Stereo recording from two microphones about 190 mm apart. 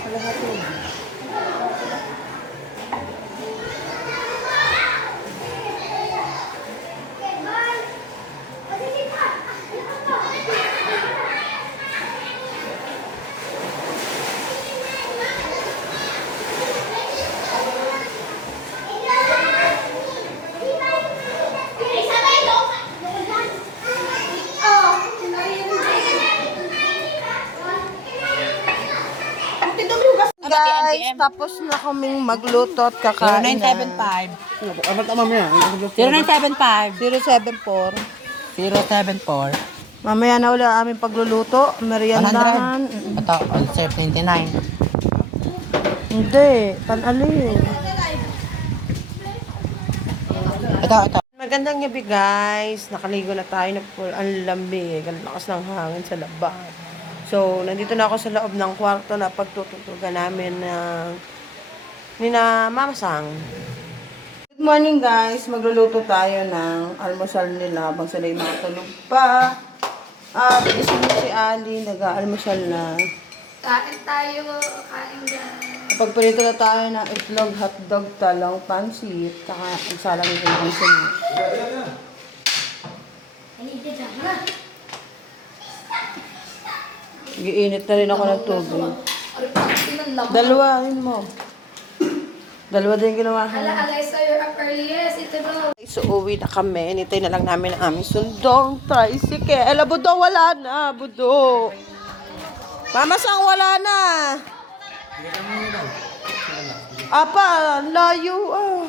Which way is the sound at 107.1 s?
Centre (ahead or behind).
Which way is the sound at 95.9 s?
Centre (ahead or behind).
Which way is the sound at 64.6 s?
Centre (ahead or behind).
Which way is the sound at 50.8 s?
25° right (ahead or behind).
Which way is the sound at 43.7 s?
15° right (ahead or behind).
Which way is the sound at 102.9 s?
15° left (ahead or behind).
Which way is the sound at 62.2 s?
Centre (ahead or behind).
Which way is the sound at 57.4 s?
Centre (ahead or behind).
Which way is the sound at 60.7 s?
15° left (ahead or behind).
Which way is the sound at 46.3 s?
10° right (ahead or behind).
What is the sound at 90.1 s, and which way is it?
A child's voice, 15° left (ahead or behind).